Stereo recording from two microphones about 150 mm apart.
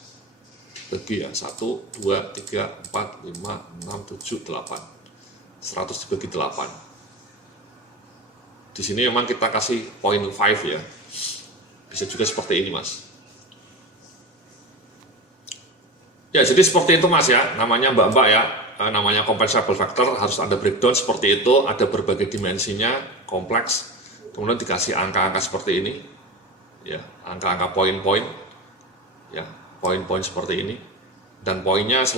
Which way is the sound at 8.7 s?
45° left (ahead or behind).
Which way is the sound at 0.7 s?
45° left (ahead or behind).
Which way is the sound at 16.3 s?
45° left (ahead or behind).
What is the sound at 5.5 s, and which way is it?
Speech, 45° left (ahead or behind).